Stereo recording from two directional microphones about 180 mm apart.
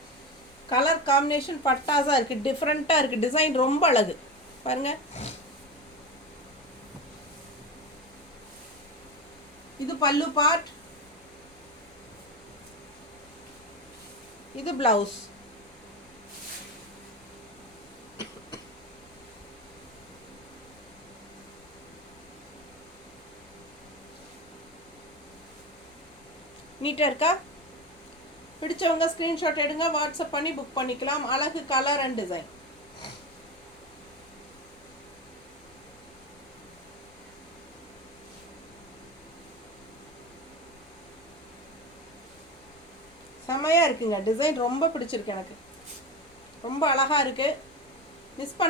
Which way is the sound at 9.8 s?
25° left (ahead or behind).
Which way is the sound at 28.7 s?
30° left (ahead or behind).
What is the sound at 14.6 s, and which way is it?
Speech, 35° left (ahead or behind).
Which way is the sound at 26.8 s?
30° left (ahead or behind).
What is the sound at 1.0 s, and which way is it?
Speech, 25° left (ahead or behind).